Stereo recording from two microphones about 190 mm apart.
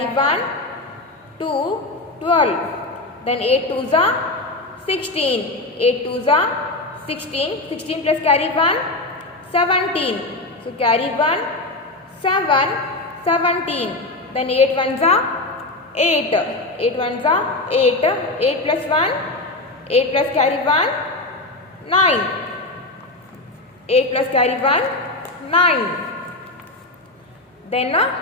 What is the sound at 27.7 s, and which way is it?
A woman's voice, 30° left (ahead or behind).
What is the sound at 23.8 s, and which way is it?
A woman's voice, 30° left (ahead or behind).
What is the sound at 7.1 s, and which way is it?
A woman's voice, 30° left (ahead or behind).